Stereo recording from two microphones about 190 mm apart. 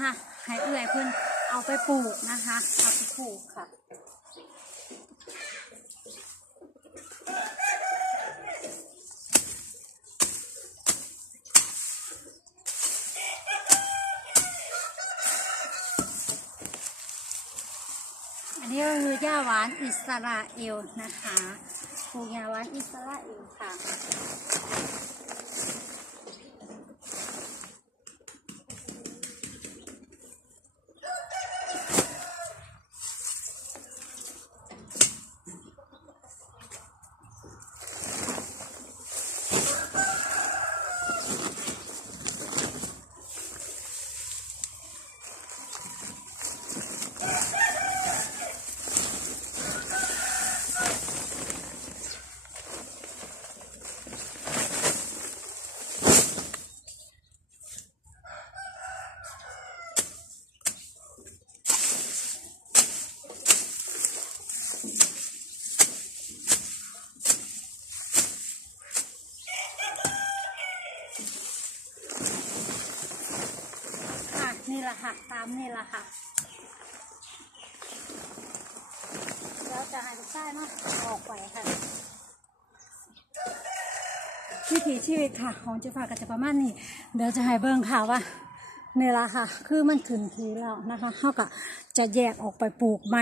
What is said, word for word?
ค่ะให้เอื้อยเพิ่นเอาไปปลูกนะคะเอาไปปลูกค่ะอันนี้ก็คือย่าหวานอิสราเอลนะคะปลูกย่าหวานอิสราเอลค่ะนี่แหละค่ะตามนี่แหละค่ะแล้วจะให้ลูกชายเนาะออกไปค่ะวิถีชีวิตค่ะของเจ้าฟ้าก็จะประมาณนี้เดี๋ยวจะให้เบิ้งค่ะว่านี่แหละค่ะคือมันขึ้นทีแล้วนะคะเขาก็จะแยกออกไปปลูกใหม่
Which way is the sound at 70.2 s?
30° right (ahead or behind).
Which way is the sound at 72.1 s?
15° right (ahead or behind).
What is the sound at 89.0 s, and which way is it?
Speech, 15° right (ahead or behind).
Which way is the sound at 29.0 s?
30° right (ahead or behind).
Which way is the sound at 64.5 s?
15° left (ahead or behind).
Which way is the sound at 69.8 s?
35° right (ahead or behind).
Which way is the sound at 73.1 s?
15° right (ahead or behind).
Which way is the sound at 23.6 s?
15° right (ahead or behind).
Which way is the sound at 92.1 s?
10° right (ahead or behind).